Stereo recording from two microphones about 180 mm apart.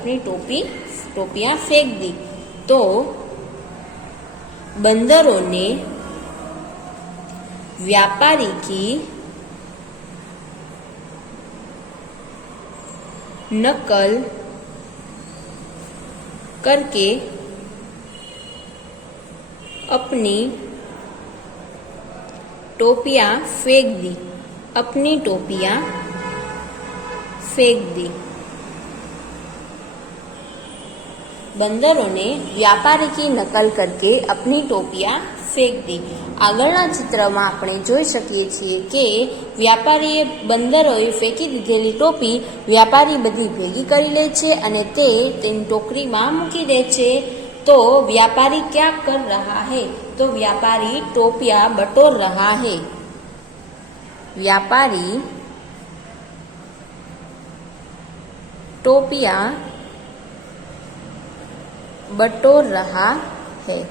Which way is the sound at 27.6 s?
45° left (ahead or behind).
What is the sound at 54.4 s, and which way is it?
A woman's voice, 20° left (ahead or behind).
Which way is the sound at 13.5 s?
45° left (ahead or behind).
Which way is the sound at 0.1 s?
40° left (ahead or behind).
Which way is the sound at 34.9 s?
35° left (ahead or behind).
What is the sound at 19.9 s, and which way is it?
A woman's voice, 45° left (ahead or behind).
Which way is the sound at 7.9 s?
40° left (ahead or behind).